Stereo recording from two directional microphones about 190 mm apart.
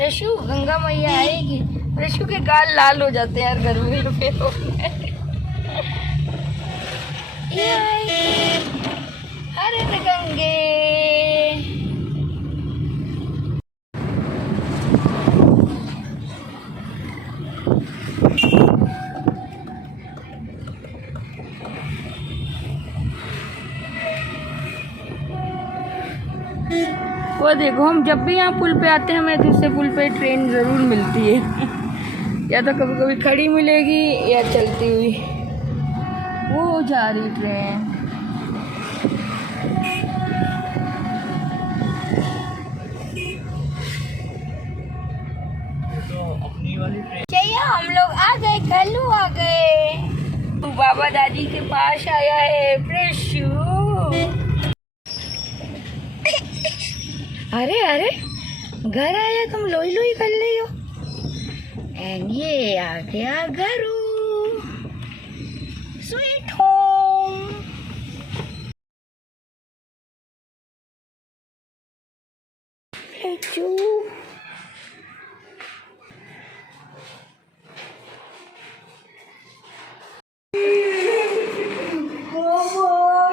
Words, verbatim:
रशु गंगा मैया आएगी। रशु के गाल लाल हो जाते हैं यार गर्मी में तो। हरे गंगे वो देखो, हम जब भी यहाँ पुल पे आते हैं हमें दूसरे पुल पे ट्रेन ज़रूर मिलती है। या तो कभी कभी खड़ी मिलेगी या चलती हुई। वो जा रही ट्रेन। तो अपनी वाली ट्रेन चाहिए। हम लोग आ गए, कल्लू आ गए। तो बाबा दादी के पास आया है प्रशु। अरे अरे घर आया, तुम लोई लोई कर रही हो। एंड ये आ गया घरू, स्वीट होम। प्रशु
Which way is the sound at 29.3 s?
Centre (ahead or behind).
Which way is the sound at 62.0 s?
5° right (ahead or behind).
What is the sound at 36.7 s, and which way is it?
Speech, 20° right (ahead or behind).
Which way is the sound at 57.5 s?
5° right (ahead or behind).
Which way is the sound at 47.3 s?
10° left (ahead or behind).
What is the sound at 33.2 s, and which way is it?
A woman's voice, 45° right (ahead or behind).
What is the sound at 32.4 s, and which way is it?
Speech, 15° right (ahead or behind).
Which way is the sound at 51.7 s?
Centre (ahead or behind).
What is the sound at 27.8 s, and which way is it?
Speech, 15° right (ahead or behind).